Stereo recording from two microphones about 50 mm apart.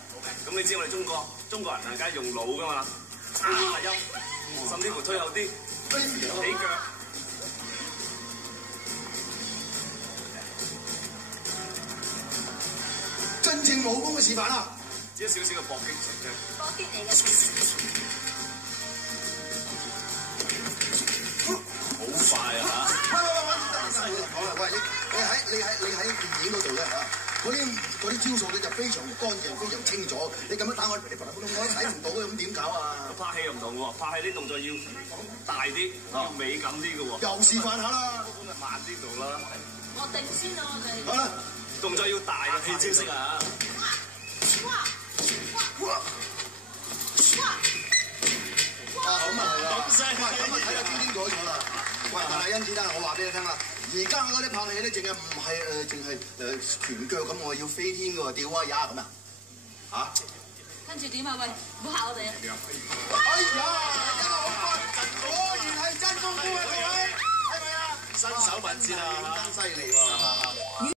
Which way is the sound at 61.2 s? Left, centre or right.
Left.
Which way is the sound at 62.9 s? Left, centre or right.
Left.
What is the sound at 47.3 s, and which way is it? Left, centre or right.
Music, left.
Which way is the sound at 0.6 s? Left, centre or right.
Left.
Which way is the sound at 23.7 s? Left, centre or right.
Right.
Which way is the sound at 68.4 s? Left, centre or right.
Centre.